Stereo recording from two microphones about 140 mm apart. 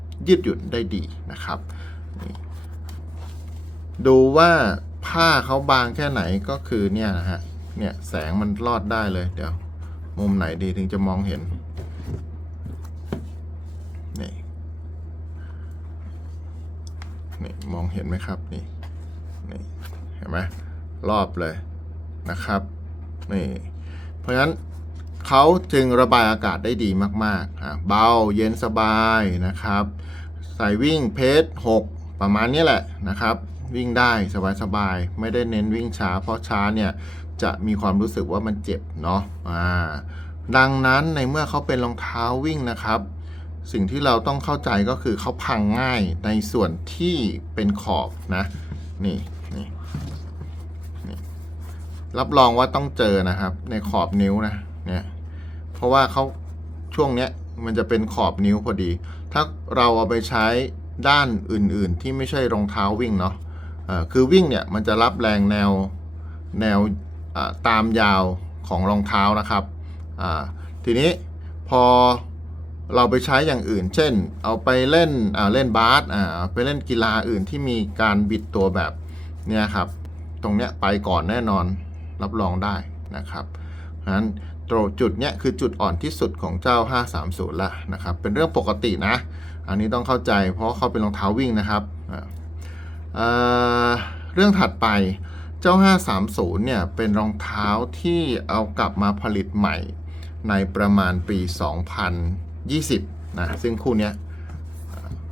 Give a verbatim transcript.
ยืดหยุ่นได้ดีนะครับดูว่าผ้าเขาบางแค่ไหนก็คือเนี่ยนะฮะเนี่ยแสงมันรอดได้เลยเดี๋ยวมุมไหนดีถึงจะมองเห็นนี่นี่มองเห็นไหมครับนี่นี่เห็นไหมรอบเลยนะครับนี่เพราะฉะนั้นเขาจึงระบายอากาศได้ดีมากๆอ่ะเบาเย็นสบายนะครับใส่วิ่งเพจหกประมาณนี้แหละนะครับวิ่งได้สบายๆไม่ได้เน้นวิ่งช้าเพราะช้าเนี่ยจะมีความรู้สึกว่ามันเจ็บเนาะอ่าดังนั้นในเมื่อเขาเป็นรองเท้าวิ่งนะครับสิ่งที่เราต้องเข้าใจก็คือเขาพังง่ายในส่วนที่เป็นขอบนะนี่นี่นี่รับรองว่าต้องเจอนะครับในขอบนิ้วนะเนี่ยเพราะว่าเขาช่วงเนี้ยมันจะเป็นขอบนิ้วพอดีถ้าเราเอาไปใช้ด้านอื่นๆที่ไม่ใช่รองเท้าวิ่งเนาะอ่าคือวิ่งเนี่ยมันจะรับแรงแนวแนวตามยาวของรองเท้านะครับอ่าทีนี้พอเราไปใช้อย่างอื่นเช่นเอาไปเล่นอ่าเล่นบาสอ่าไปเล่นกีฬาอื่นที่มีการบิดตัวแบบเนี่ยครับตรงเนี้ยไปก่อนแน่นอนรับรองได้นะครับเพราะฉะนั้นจุดเนี้ยคือจุดอ่อนที่สุดของเจ้าห้าสามศูนย์ละนะครับเป็นเรื่องปกตินะอันนี้ต้องเข้าใจเพราะเขาเป็นรองเท้าวิ่งนะครับอ่าเรื่องถัดไปเจ้าห้าสามศูนย์เนี่ยเป็นรองเท้าที่เอากลับมาผลิตใหม่ในประมาณปีสองพันยี่สิบนะซึ่งคู่นี้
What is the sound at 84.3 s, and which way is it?
Speech, 5° left (ahead or behind).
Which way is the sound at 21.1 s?
Centre (ahead or behind).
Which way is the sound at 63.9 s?
5° left (ahead or behind).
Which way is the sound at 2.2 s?
30° left (ahead or behind).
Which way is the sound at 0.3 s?
10° left (ahead or behind).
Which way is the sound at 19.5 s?
Centre (ahead or behind).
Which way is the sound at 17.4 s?
Centre (ahead or behind).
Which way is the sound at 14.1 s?
5° left (ahead or behind).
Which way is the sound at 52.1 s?
5° left (ahead or behind).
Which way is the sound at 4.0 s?
10° left (ahead or behind).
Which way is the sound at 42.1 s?
5° left (ahead or behind).